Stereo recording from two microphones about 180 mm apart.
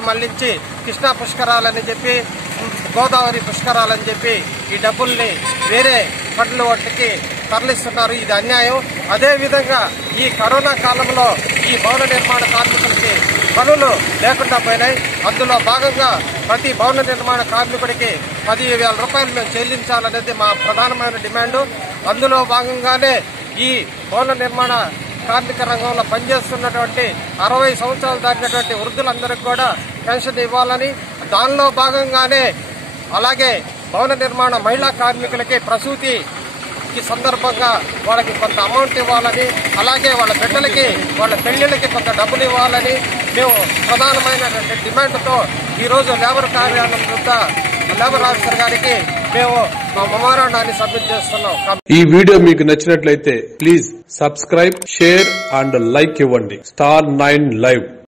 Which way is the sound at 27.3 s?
5° right (ahead or behind).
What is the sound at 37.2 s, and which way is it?
Speech, 10° right (ahead or behind).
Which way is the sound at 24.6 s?
10° right (ahead or behind).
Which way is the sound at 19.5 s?
10° right (ahead or behind).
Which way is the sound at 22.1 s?
15° left (ahead or behind).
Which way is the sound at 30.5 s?
10° right (ahead or behind).